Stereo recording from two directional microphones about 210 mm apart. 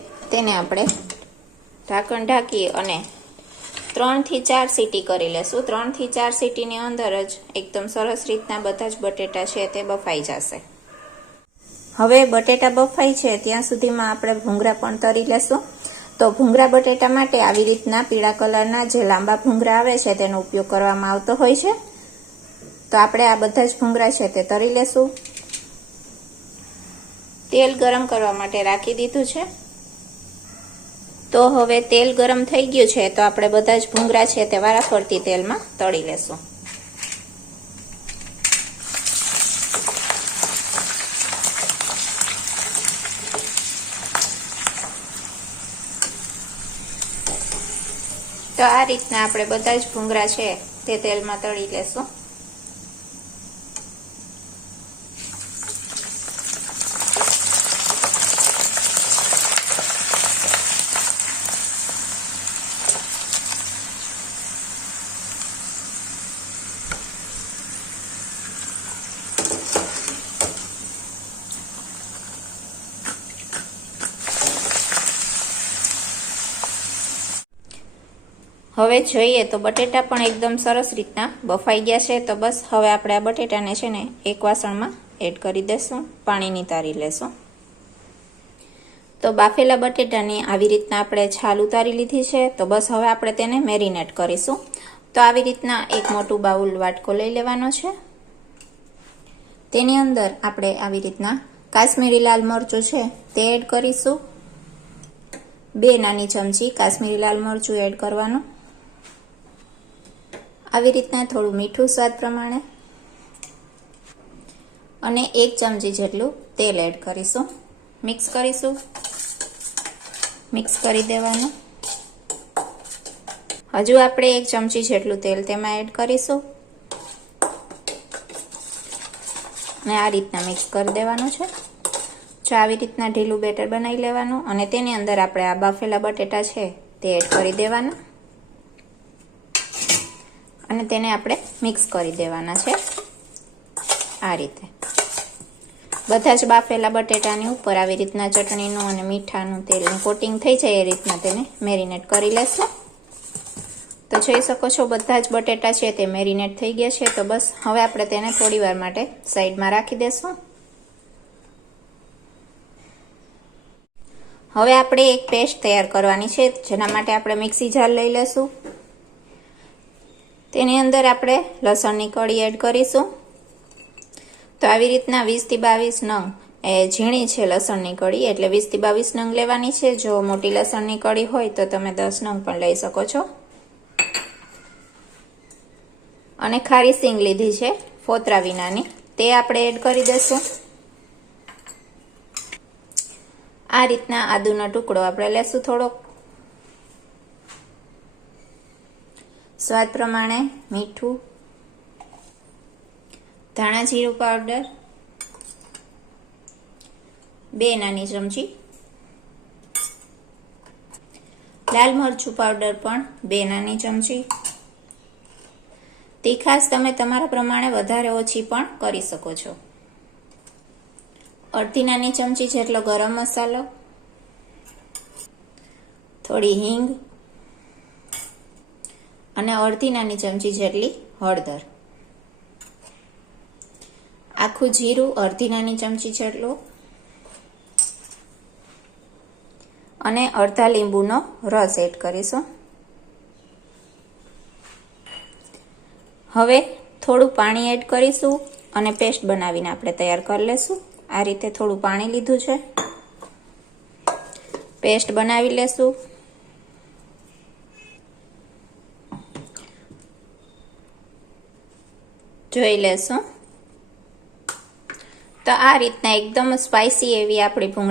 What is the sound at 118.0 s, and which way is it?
A woman's voice, 30° right (ahead or behind).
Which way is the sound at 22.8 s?
15° right (ahead or behind).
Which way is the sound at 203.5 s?
30° right (ahead or behind).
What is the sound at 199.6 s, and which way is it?
A woman's voice, 15° right (ahead or behind).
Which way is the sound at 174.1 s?
Centre (ahead or behind).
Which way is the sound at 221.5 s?
30° right (ahead or behind).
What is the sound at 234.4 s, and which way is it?
A woman's voice, 25° right (ahead or behind).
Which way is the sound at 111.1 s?
20° right (ahead or behind).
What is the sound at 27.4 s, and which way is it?
A woman's voice, centre (ahead or behind).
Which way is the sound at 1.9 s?
10° right (ahead or behind).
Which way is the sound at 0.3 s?
20° right (ahead or behind).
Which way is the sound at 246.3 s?
5° right (ahead or behind).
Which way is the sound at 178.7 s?
Centre (ahead or behind).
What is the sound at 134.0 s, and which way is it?
A woman's voice, 5° right (ahead or behind).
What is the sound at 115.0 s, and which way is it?
A woman's voice, 20° right (ahead or behind).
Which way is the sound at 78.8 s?
5° right (ahead or behind).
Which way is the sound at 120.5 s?
30° right (ahead or behind).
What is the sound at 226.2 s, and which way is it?
A woman's voice, 25° right (ahead or behind).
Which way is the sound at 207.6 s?
35° right (ahead or behind).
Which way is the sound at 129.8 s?
5° right (ahead or behind).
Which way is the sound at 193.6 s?
5° right (ahead or behind).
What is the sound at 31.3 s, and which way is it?
A woman's voice, centre (ahead or behind).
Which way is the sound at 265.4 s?
5° right (ahead or behind).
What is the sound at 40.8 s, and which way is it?
Frying, 5° left (ahead or behind).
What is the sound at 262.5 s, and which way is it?
A woman's voice, centre (ahead or behind).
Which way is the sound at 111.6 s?
15° right (ahead or behind).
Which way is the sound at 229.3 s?
30° right (ahead or behind).